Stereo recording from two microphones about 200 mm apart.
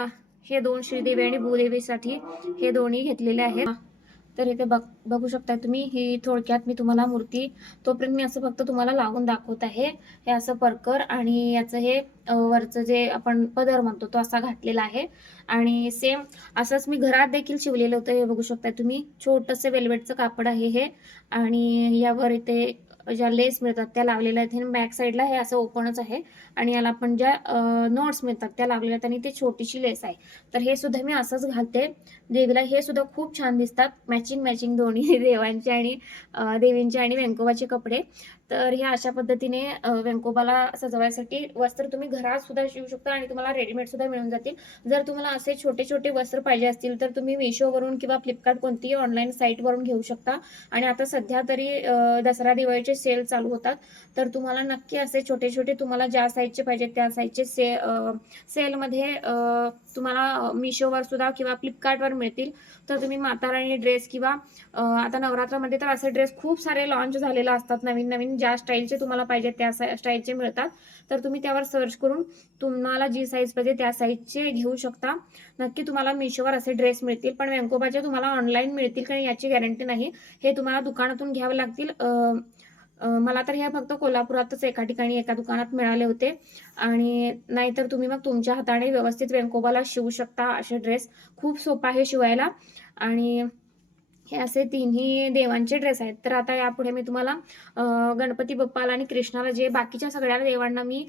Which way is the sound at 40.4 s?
10° right (ahead or behind).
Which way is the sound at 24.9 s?
65° right (ahead or behind).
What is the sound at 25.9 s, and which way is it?
A woman's voice, 15° right (ahead or behind).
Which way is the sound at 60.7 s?
10° right (ahead or behind).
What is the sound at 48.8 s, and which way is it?
Speech, 15° right (ahead or behind).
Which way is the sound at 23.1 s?
15° right (ahead or behind).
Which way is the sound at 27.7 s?
70° right (ahead or behind).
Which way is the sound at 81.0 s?
10° right (ahead or behind).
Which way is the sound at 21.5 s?
70° right (ahead or behind).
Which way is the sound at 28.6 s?
15° right (ahead or behind).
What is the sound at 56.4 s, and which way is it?
Speech, 65° right (ahead or behind).